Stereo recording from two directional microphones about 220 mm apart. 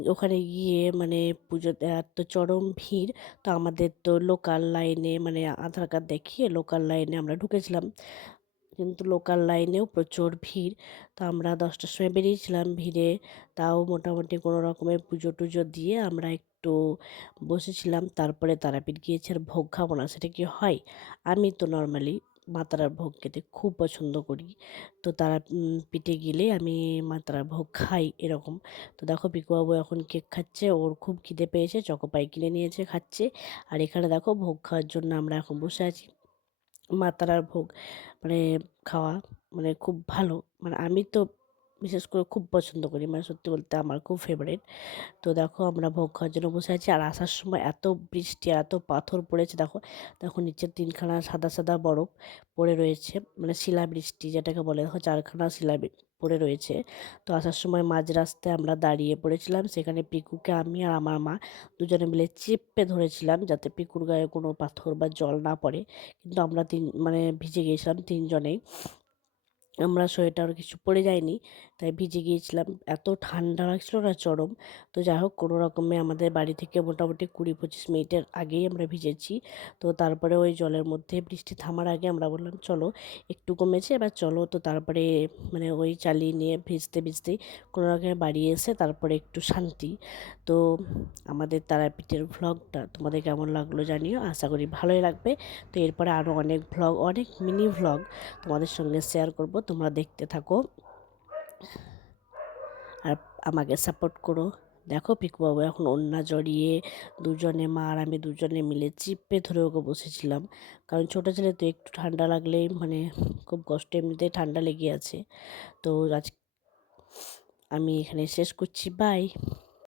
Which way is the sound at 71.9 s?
35° left (ahead or behind).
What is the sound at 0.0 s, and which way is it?
Speech, 35° left (ahead or behind).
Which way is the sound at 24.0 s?
35° left (ahead or behind).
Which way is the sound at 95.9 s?
35° left (ahead or behind).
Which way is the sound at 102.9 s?
40° left (ahead or behind).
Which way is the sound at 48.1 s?
35° left (ahead or behind).